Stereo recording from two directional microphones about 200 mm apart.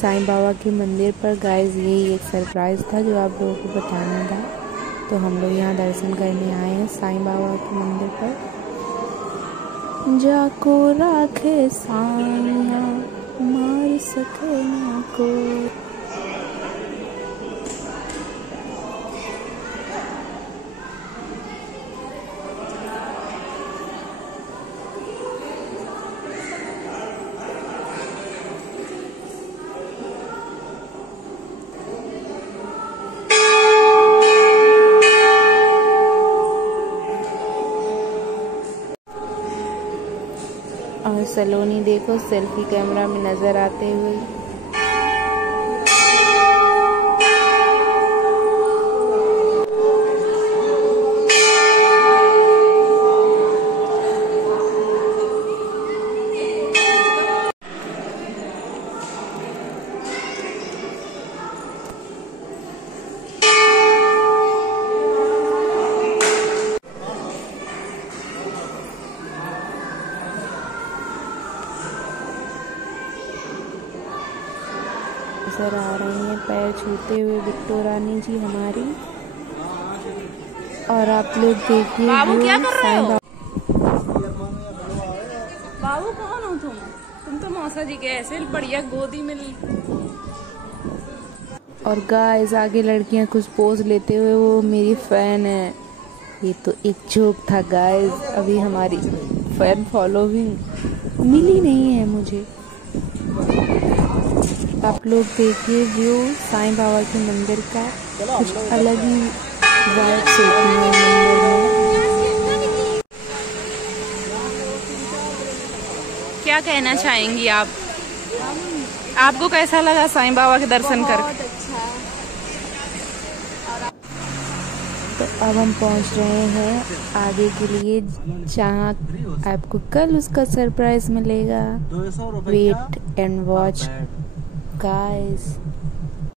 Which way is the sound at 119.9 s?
15° right (ahead or behind).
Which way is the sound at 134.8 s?
40° right (ahead or behind).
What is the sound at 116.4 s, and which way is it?
Speech, centre (ahead or behind).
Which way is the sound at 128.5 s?
45° right (ahead or behind).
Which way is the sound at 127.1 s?
50° right (ahead or behind).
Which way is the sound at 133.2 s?
45° right (ahead or behind).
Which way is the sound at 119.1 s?
5° left (ahead or behind).